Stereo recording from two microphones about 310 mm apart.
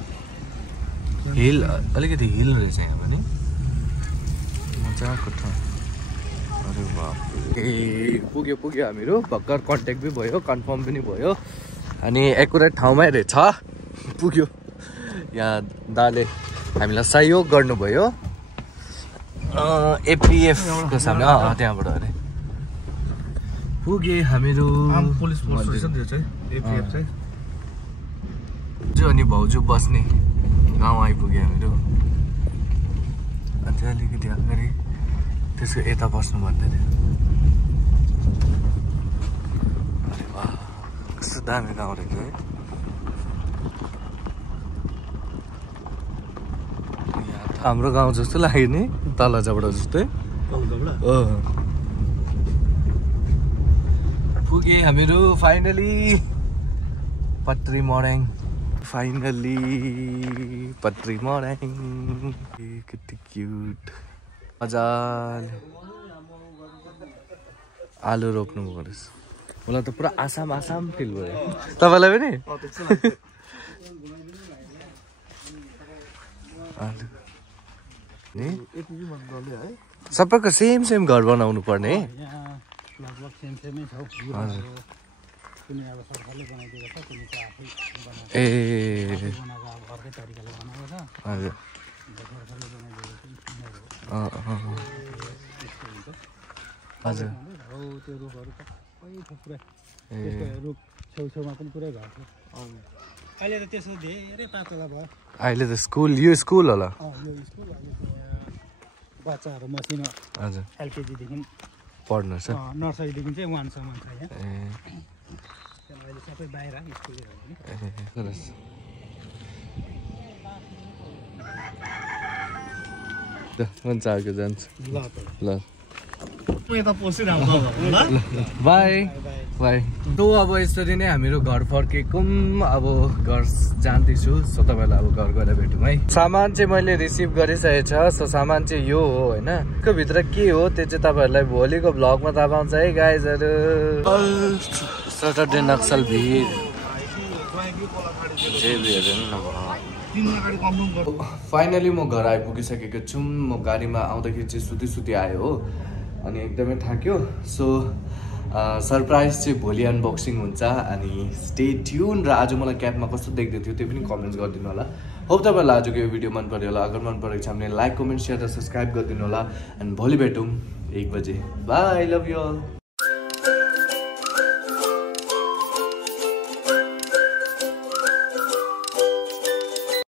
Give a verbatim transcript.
हिल अलिकति हिल रहेछ यहाँ पनि मजाको ठाउँ। अरे बाप ए पुग्यो पुग्यो हामीहरू भर्खर कन्ट्याक्ट पनि भयो कन्फर्म पनि भयो अनि एकुरेट ठाउँमै रहेछ पुग्यो। यहाँ दाले हामीलाई सहयोग गर्नुभयो एपिएफको सामने अँ त्यहाँबाट अरे पुगे हामीहरू पुलिस फोर्स रहेछ नि त्यो चाहिँ एपिएफ चाहिँ जो अनि भाउजू बस्ने गाउँ आइपुग्यो हामीहरू। अनि त्यहाँ अलिकति अगाडि त्यसको यता बस्नु भन्दै थियो। अरे वाह कस्तो दामी गाउँ रहेछ है। हाम्रो गाउँ जस्तो लाग्यो नि तल जबाट जस्तै पुगे हामीहरू फाइनली पत्री मर्याङ फाइनली पत्री मर्याङ कति क्युट मजाले आलु रोप्नु पर्छ। मलाई त पुरा आसाम आसाम फिल भयो तपाईँलाई पनि आलु सबैको सेम सेम घर बनाउनु पर्ने ए हजुर हजुर अहिले त स्कुल यो स्कुल होला बच्चाहरू मसिनो हजुर एलकेजीदेखि पढ्नु छ नर्सरीदेखि चाहिँ वानसम्म छ यहाँ अहिले सबै बाहिर स्कुलहरू हुन्छ आएको जान्छ ल बाई बाई तो अब यसरी नै हामीहरू घर फर्केको अब घर जाँदैछु सो तपाईँलाई अब घर गएर भेटौँ है। सामान चाहिँ मैले रिसिभ गरिसकेको छ सो सामान चाहिँ यो हो होइन यसको भित्र के हो त्यो चाहिँ तपाईँहरूलाई भोलिको भ्लगमा थाहा पाउँछ है गाइजहरू। सटरडे नक्सल भिड फाइनली म घर आइपुगिसकेको छु। म गाडीमा आउँदाखेरि चाहिँ सुती सुती आयो हो अनि एकदमै थाक्यो सो सरप्राइज चाहिँ भोलि अनबक्सिङ हुन्छ अनि स्टे ट्युन र आज मलाई क्याबमा कस्तो देख्दै थियो त्यो पनि कमेन्ट्स गरिदिनु होला। होप तपाईँलाई आजको यो भिडियो मन पर्यो होला। अगर मन परेको छ भने लाइक कमेन्ट सेयर र सब्सक्राइब गरिदिनु होला अनि भोलि भेटौँ एक बजे। बाई लभ यु अल।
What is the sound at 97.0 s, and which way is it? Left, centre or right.
Speech, centre.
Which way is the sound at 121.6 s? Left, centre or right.
Centre.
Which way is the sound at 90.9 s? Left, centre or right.
Centre.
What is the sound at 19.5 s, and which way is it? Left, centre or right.
Speech, centre.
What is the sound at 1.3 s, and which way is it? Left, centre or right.
Speech, centre.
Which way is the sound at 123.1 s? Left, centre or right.
Centre.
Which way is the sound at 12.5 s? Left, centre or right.
Centre.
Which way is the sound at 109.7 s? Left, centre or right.
Centre.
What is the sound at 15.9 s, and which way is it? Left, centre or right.
Speech, centre.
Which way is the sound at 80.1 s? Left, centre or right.
Centre.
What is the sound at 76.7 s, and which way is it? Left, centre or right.
A man's voice, centre.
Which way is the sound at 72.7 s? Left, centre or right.
Centre.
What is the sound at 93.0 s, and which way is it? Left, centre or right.
Speech, centre.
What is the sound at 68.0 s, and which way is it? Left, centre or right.
Speech, centre.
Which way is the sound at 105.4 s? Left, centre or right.
Centre.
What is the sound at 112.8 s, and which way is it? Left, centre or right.
Speech, left.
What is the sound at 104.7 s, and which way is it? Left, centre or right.
Speech, right.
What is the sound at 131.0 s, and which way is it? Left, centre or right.
Speech, centre.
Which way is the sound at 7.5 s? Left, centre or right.
Centre.